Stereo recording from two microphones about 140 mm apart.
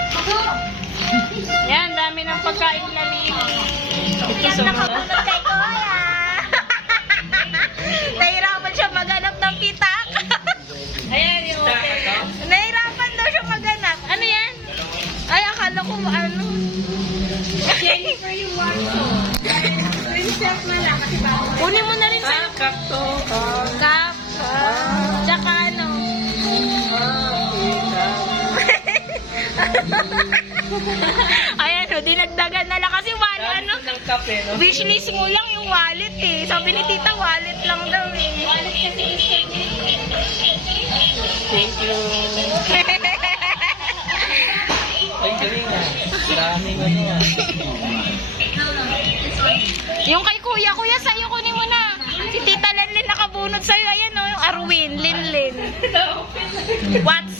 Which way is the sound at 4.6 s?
10° right (ahead or behind).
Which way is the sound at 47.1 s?
70° right (ahead or behind).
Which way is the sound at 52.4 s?
30° right (ahead or behind).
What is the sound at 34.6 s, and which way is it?
A woman's voice, 20° right (ahead or behind).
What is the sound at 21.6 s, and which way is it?
Speech, 25° left (ahead or behind).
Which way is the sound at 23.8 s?
35° left (ahead or behind).